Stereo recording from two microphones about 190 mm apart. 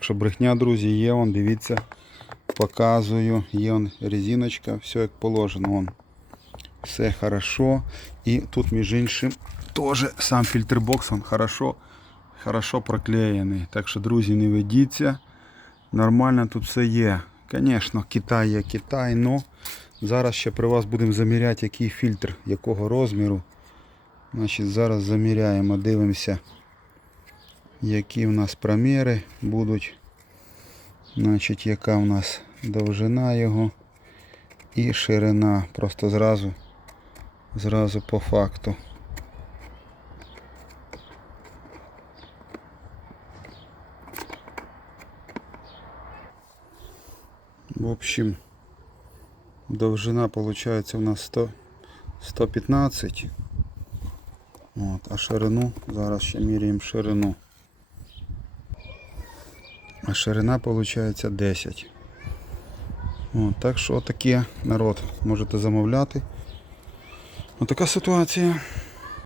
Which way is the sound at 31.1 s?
Centre (ahead or behind).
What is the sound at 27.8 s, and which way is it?
Speech, centre (ahead or behind).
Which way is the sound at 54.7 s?
20° right (ahead or behind).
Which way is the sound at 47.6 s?
5° right (ahead or behind).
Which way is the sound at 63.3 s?
Centre (ahead or behind).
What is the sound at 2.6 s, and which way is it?
Speech, centre (ahead or behind).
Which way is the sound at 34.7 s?
5° right (ahead or behind).